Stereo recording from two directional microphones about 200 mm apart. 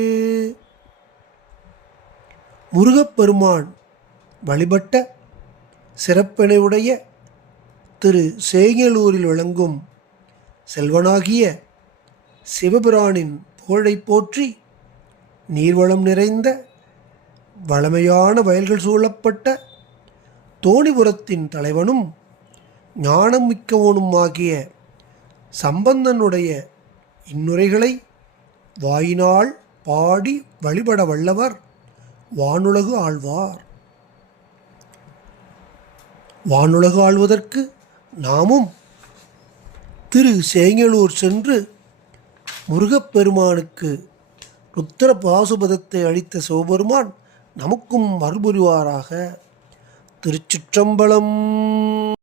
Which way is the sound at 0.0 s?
50° right (ahead or behind).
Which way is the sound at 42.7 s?
55° right (ahead or behind).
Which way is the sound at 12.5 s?
50° right (ahead or behind).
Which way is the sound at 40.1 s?
55° right (ahead or behind).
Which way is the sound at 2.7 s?
55° right (ahead or behind).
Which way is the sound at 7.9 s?
55° right (ahead or behind).